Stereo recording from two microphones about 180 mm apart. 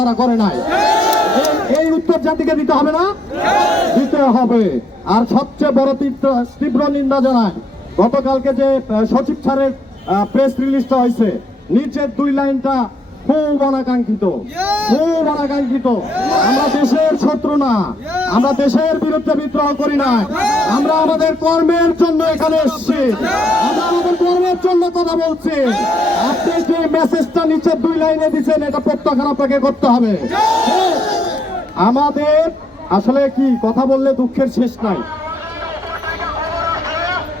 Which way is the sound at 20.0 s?
5° right (ahead or behind).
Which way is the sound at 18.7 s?
10° left (ahead or behind).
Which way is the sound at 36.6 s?
20° right (ahead or behind).